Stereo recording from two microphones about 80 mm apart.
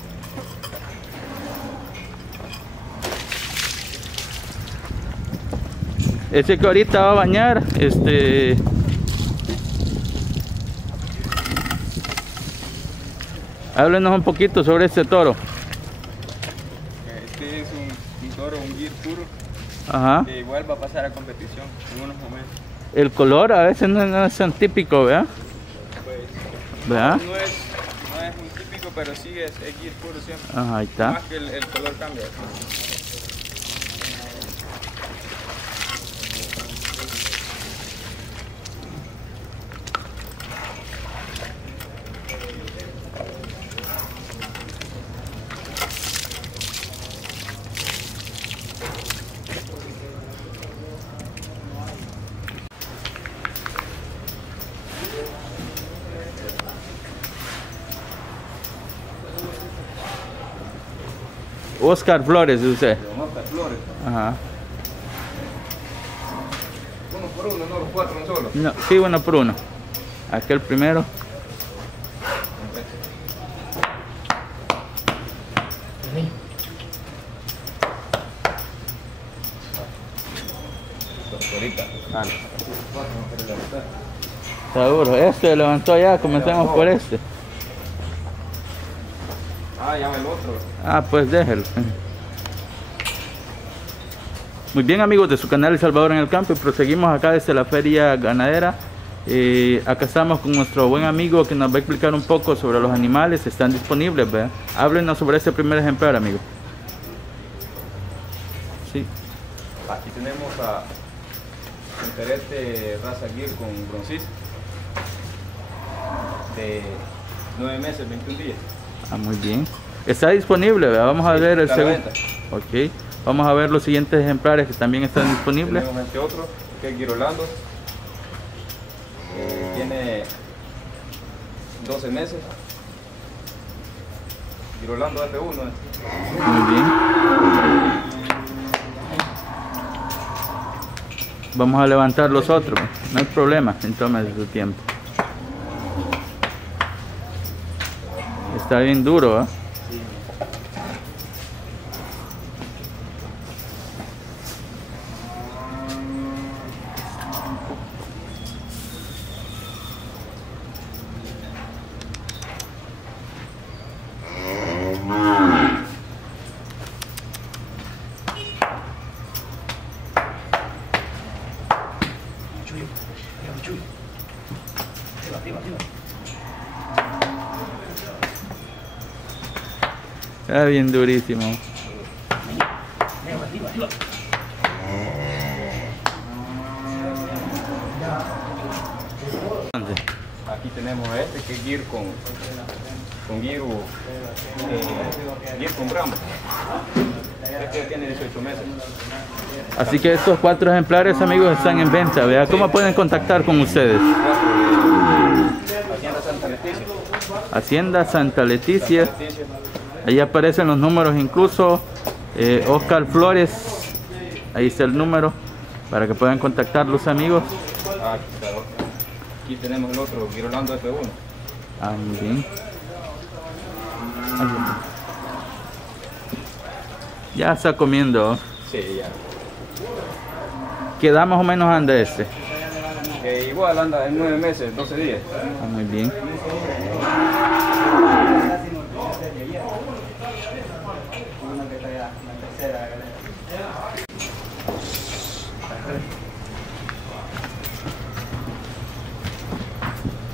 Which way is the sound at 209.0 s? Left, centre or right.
Centre.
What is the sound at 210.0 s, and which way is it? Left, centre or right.
Speech, centre.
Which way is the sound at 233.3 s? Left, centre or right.
Right.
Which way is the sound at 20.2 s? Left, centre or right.
Centre.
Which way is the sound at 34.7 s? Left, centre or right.
Left.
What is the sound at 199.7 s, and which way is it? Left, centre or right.
Speech, centre.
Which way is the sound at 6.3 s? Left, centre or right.
Centre.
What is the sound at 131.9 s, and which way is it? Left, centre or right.
A man's voice, centre.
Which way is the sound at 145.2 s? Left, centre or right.
Centre.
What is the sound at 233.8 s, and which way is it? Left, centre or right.
A man's voice, centre.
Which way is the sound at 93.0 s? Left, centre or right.
Centre.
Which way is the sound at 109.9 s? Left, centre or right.
Centre.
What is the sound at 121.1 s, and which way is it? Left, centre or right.
Speech, centre.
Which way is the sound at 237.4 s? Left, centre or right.
Left.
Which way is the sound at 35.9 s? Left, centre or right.
Centre.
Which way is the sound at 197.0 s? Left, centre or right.
Left.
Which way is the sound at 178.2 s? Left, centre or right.
Centre.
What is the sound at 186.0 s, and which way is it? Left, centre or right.
Cattle, centre.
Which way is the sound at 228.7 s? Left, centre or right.
Right.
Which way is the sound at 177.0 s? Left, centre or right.
Centre.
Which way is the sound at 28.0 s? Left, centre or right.
Left.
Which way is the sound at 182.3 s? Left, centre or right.
Centre.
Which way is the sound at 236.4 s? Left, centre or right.
Centre.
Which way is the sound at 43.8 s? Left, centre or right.
Left.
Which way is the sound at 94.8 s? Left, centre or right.
Centre.